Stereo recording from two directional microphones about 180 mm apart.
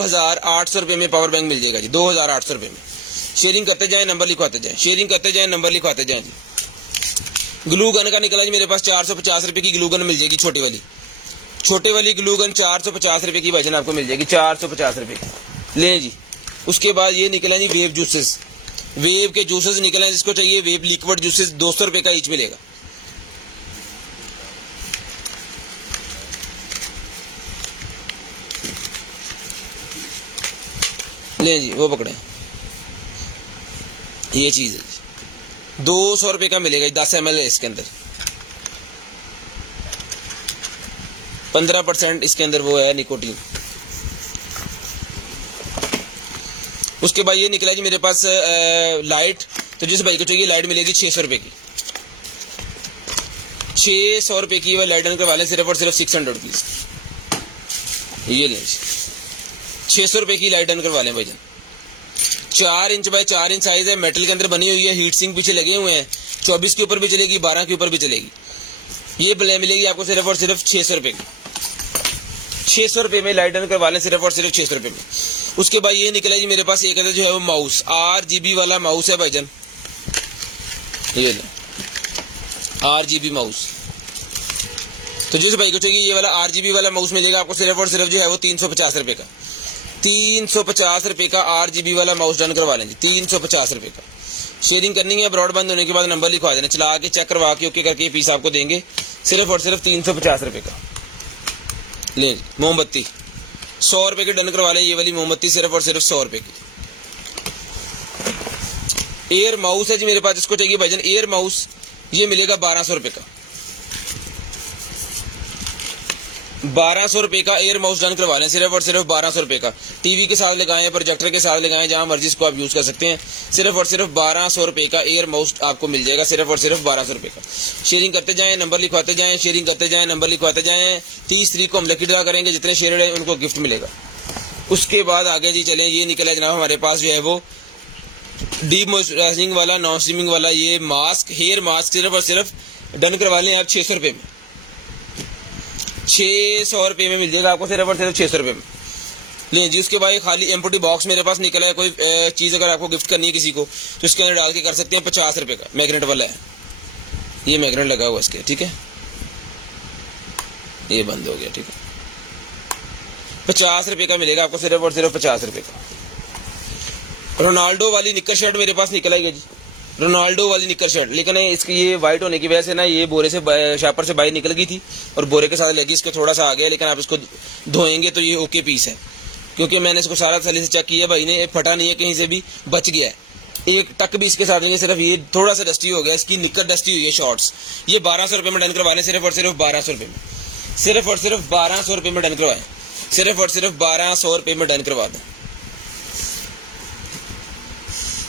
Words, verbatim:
हजार आठ सौ रुपये में पावर बैंक मिल जाएगा जी, दो हजार आठ सौ रुपये में। शेयरिंग करते जाए, नंबर लिखवाते जाए, शेयरिंग करते जाए, नंबर लिखवाते जाए जी। ग्लू गन का निकला जी मेरे पास चार सौ पचास रुपये की ग्लू गन मिल जाएगी, छोटी वाली छोटे वाली ग्लू गन चार सौ पचास रुपये की भाईजान आपको मिल जाएगी, चार सौ पचास रुपये की ले जी। उसके बाद ये निकला जी वेव जूसेस, वेव के जूसेस निकला, जिसको चाहिए वेव लिक्विड जूसेस दो सौ रुपये का ईच मिलेगा। ले जी वो पकड़े, ये चीज है दो सौ रुपये का मिलेगा, दस एम एल है इसके अंदर, पंद्रह परसेंट इसके अंदर वो है निकोटीन। उसके बाद ये निकला जी मेरे पास आ, लाइट, तो जिस भाई को चाहिए लाइट मिलेगी छह सौ रुपये की, छह सौ रुपये की वह लाइट करवा लें सिर्फ और सिर्फ सिक्स हंड्रेड रुपीज। ये लें छह सौ रुपये की लाइट डन करवा लें भाईजान। चार इंच बाय चार इंच साइज है, मेटल के अंदर बनी हुई है, हीट सिंक पीछे लगे हुए हैं, चौबीस के ऊपर भी चलेगी, बारह के ऊपर भी चलेगी। ये ब्ले मिलेगी आपको सिर्फ और सिर्फ छह सौ रुपये की, छह सौ रुपये में लाइट डन करवा लें सिर्फ और सिर्फ छह सौ रुपये में। उसके बाद ये निकला जी मेरे पास एक अदर जो है वो माउस, आर जी बी वाला माउस है भाईजान, ये आर जी बी माउस, तो जिस भाई को चाहिए ये वाला आर जी बी वाला माउस मिलेगा आपको सिर्फ और सिर्फ जो है वो तीन सौ पचास रुपये का, तीन सौ पचास रुपये का आर जी बी वाला माउस डन करवा लेंगे, तीन सौ पचास रुपये का। शेयरिंग करनी है, ब्रॉड बंद होने के बाद नंबर लिखवा देना, चला के चेक करवा के ओके करके पीस आपको देंगे सिर्फ और सिर्फ तीन सौ पचास रुपये का। ले मोमबत्ती सौ रुपये की डन करवा लें, ये वाली मोमबत्ती सिर्फ और सिर्फ सौ रुपये की। एयर माउस है जी मेरे पास, जिसको चाहिए भाईजान एयर माउस, ये मिलेगा बारह सौ रुपये का, बारह सौ रुपये का एयर माउस डन करवा लें सिर्फ और सिर्फ बारह सौ रुपये का। टीवी के साथ लगाएं, प्रोजेक्टर के साथ लगाएं, जहां मर्जी इसको आप यूज कर सकते हैं। सिर्फ और सिर्फ बारह सौ रुपये का एयर माउस आपको मिल जाएगा, सिर्फ और सिर्फ बारह सौ रुपये का। शेयरिंग करते जाएं, नंबर लिखवाते जाएं, शेयरिंग करते जाएं, नंबर लिखवाते जाएं। तीस तारीख को हम लकी ड्रा करेंगे, जितने शेयर है उनको गिफ्ट मिलेगा। उसके बाद आगे जी चलें, ये निकला जनाब हमारे पास जो है वो डीप मॉइस्चराइजिंग वाला, नॉन स्टीमिंग वाला ये मास्क, हेयर मास्क सिर्फ और सिर्फ डन करवा लें आप छह सौ रुपये में, छह सौ रुपये में मिल जाएगा आपको सिर्फ और सिर्फ छह सौ रुपये में। लें जी। उसके बाद खाली एम्प्टी बॉक्स मेरे पास निकला है, कोई चीज़ अगर आपको गिफ्ट करनी है किसी को तो इसके अंदर डाल के कर सकते हैं, पचास रुपये का मैग्नेट वाला है, ये मैग्नेट लगा हुआ इसके, ठीक है, ये बंद हो गया, ठीक है, पचास रुपये का मिलेगा आपको सिर्फ और सिर्फ पचास रुपये का। रोनाल्डो वाली निक्कर शर्ट मेरे पास निकल आएगी जी, रोनाल्डो वाली निक्कर शर्ट, लेकिन इसकी ये वाइट होने की वजह से ना ये बोरे से शापर से बाहर निकल गई थी और बोरे के साथ लगी, इसको थोड़ा सा आ गया, लेकिन आप इसको धोएंगे तो ये ओके पीस है, क्योंकि मैंने इसको सारा तसल्ली से चेक किया, भाई ने फटा नहीं है, कहीं से भी बच गया है, एक टक भी इसके साथ नहीं है, सिर्फ ये थोड़ा सा डस्टी हो गया, इसकी निक्कर डस्टी हुई है शॉर्ट्स। ये बारह सौ रुपये में डन करवाने, सिर्फ और सिर्फ बारह सौ रुपये में, सिर्फ और सिर्फ बारह सौ रुपये में डन करवाएं, सिर्फ और सिर्फ बारह सौ रुपये में डन करवा दें।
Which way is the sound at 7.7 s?
25° right (ahead or behind).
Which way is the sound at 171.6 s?
Centre (ahead or behind).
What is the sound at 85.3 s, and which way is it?
A man's voice, 25° right (ahead or behind).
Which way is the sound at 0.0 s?
25° right (ahead or behind).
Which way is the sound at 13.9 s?
Centre (ahead or behind).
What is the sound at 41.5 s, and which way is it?
Speech, 30° right (ahead or behind).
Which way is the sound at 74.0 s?
20° right (ahead or behind).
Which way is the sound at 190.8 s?
35° right (ahead or behind).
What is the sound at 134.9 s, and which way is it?
Speech, 15° right (ahead or behind).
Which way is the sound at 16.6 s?
25° right (ahead or behind).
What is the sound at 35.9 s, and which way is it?
Speech, 20° right (ahead or behind).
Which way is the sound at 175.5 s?
20° right (ahead or behind).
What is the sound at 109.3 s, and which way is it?
A man's voice, 30° right (ahead or behind).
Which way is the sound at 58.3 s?
30° right (ahead or behind).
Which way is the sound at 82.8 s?
30° right (ahead or behind).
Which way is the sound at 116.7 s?
35° right (ahead or behind).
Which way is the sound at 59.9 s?
25° right (ahead or behind).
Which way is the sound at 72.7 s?
25° right (ahead or behind).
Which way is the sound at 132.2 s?
25° right (ahead or behind).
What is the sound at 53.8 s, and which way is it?
Speech, 25° right (ahead or behind).